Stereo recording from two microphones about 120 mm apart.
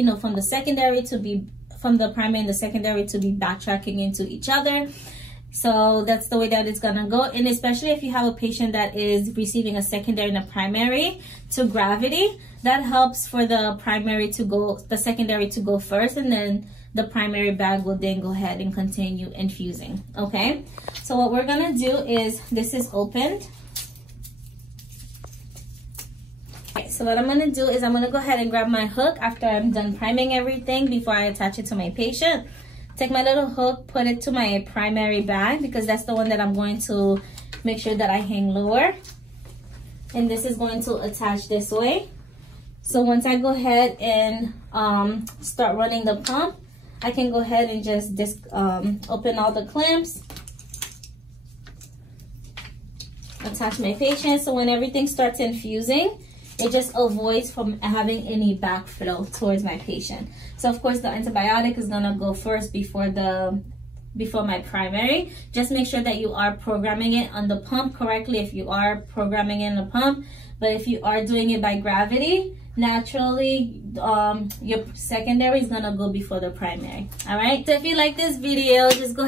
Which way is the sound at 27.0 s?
25° left (ahead or behind).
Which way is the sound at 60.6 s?
25° left (ahead or behind).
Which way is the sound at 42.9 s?
35° left (ahead or behind).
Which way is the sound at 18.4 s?
15° left (ahead or behind).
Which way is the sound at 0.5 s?
30° left (ahead or behind).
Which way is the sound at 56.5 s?
30° left (ahead or behind).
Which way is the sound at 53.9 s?
40° left (ahead or behind).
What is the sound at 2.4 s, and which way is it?
A woman's voice, 25° left (ahead or behind).